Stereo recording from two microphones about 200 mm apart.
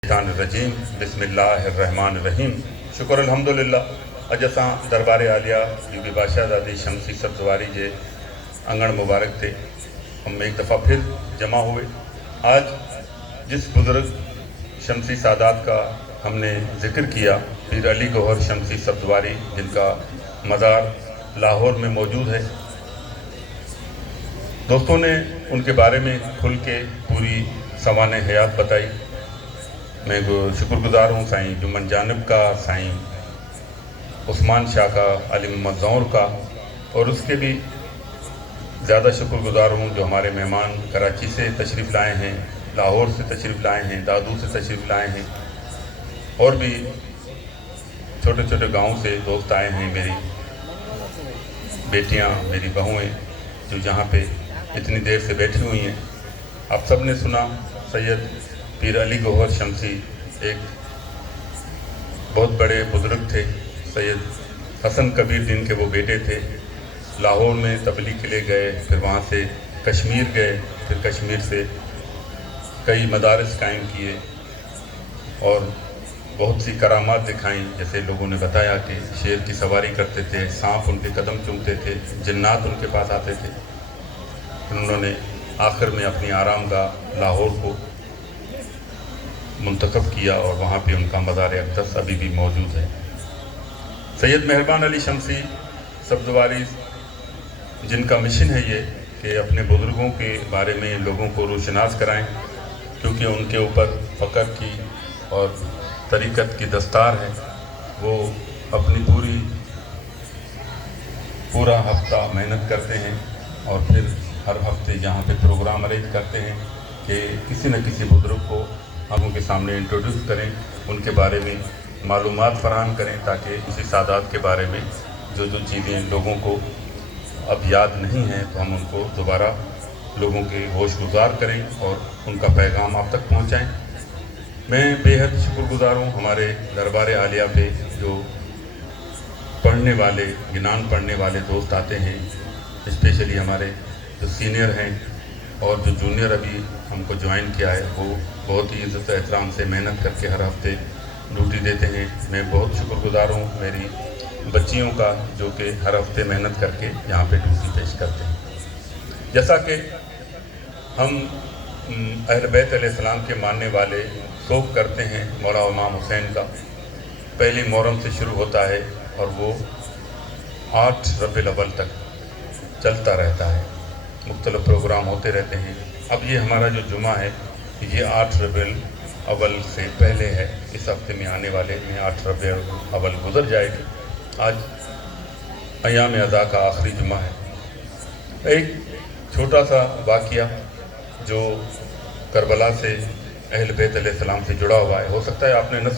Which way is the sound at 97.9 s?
50° left (ahead or behind).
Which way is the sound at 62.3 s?
50° left (ahead or behind).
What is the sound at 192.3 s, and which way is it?
A man's voice, 50° left (ahead or behind).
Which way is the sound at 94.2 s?
50° left (ahead or behind).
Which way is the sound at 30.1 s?
55° left (ahead or behind).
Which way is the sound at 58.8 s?
50° left (ahead or behind).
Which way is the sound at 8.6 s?
55° left (ahead or behind).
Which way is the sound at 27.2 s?
55° left (ahead or behind).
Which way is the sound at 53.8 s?
50° left (ahead or behind).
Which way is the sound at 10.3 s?
55° left (ahead or behind).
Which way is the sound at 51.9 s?
55° left (ahead or behind).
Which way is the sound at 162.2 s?
50° left (ahead or behind).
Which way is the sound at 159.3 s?
50° left (ahead or behind).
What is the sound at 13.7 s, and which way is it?
Speech, 55° left (ahead or behind).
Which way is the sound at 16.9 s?
55° left (ahead or behind).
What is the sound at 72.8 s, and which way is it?
A man's voice, 50° left (ahead or behind).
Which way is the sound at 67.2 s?
55° left (ahead or behind).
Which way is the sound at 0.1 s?
50° left (ahead or behind).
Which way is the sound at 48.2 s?
55° left (ahead or behind).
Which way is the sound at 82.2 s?
50° left (ahead or behind).